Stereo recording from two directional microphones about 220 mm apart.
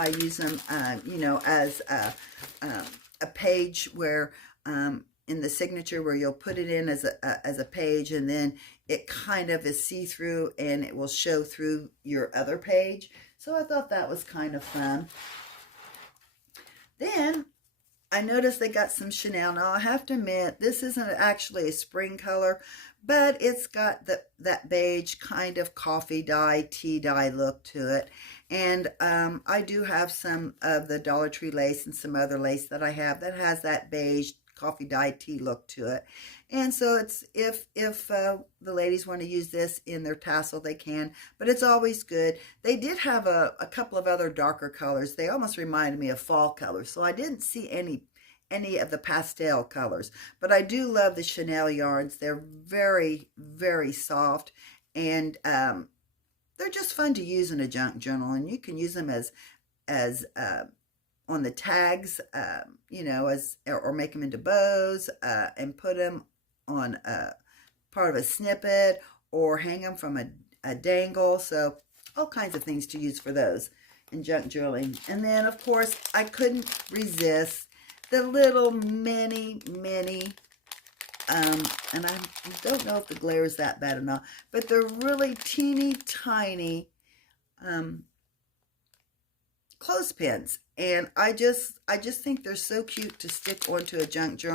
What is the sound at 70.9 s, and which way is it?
Speech, 50° left (ahead or behind).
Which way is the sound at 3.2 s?
50° left (ahead or behind).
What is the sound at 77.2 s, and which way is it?
Speech, 50° left (ahead or behind).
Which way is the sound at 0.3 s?
50° left (ahead or behind).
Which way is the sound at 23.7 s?
50° left (ahead or behind).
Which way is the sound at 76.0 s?
30° left (ahead or behind).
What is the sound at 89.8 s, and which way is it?
Speech, 45° left (ahead or behind).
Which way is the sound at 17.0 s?
50° left (ahead or behind).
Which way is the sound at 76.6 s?
15° left (ahead or behind).